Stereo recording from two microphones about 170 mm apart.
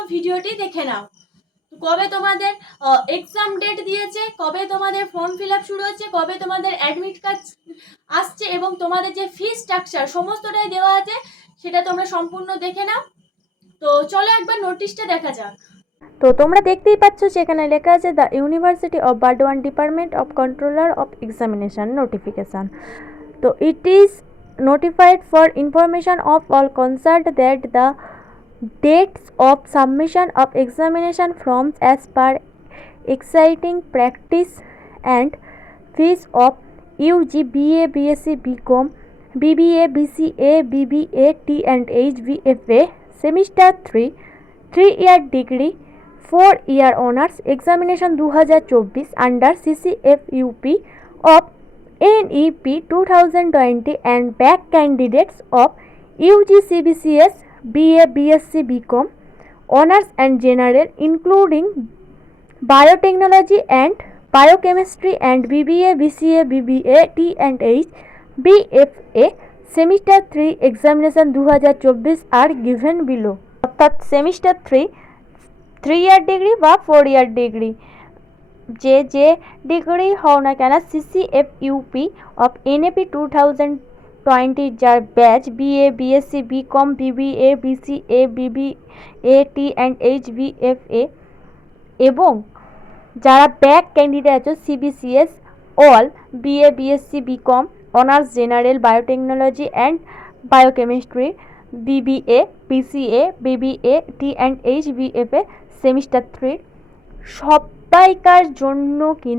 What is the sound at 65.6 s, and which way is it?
Speech, 5° right (ahead or behind).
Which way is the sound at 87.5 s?
5° right (ahead or behind).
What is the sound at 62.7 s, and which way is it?
A woman's voice, 10° right (ahead or behind).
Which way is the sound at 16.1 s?
10° left (ahead or behind).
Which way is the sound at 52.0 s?
5° right (ahead or behind).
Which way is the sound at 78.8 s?
Centre (ahead or behind).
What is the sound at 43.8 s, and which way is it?
A woman's voice, 5° right (ahead or behind).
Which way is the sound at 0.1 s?
25° left (ahead or behind).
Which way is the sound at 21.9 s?
5° right (ahead or behind).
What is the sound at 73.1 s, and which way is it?
A woman's voice, 5° left (ahead or behind).